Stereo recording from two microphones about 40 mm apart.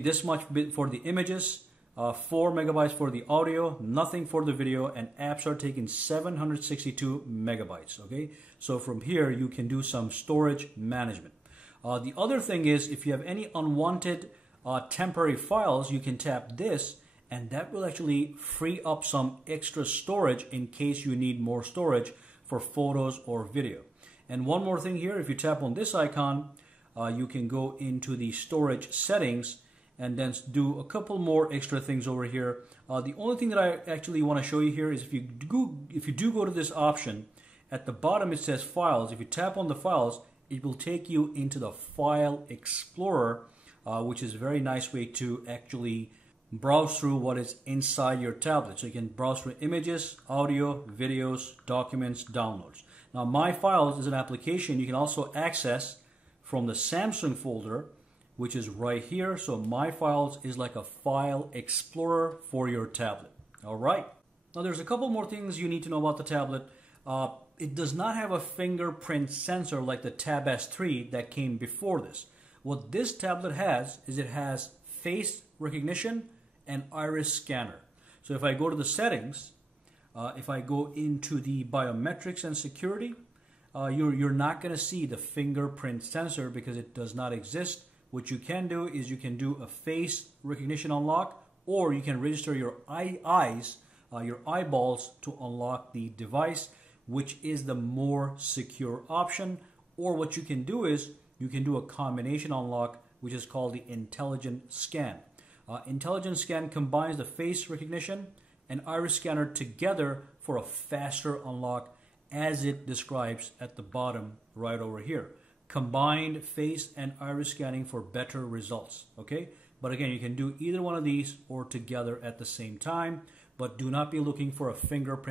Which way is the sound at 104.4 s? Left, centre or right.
Right.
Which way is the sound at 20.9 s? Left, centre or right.
Right.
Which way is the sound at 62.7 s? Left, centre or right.
Right.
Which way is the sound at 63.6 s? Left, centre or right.
Right.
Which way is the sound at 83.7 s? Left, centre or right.
Right.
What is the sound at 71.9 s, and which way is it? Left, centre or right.
Speech, right.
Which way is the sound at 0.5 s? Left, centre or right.
Right.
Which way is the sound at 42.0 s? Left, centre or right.
Right.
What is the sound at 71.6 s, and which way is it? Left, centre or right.
Speech, right.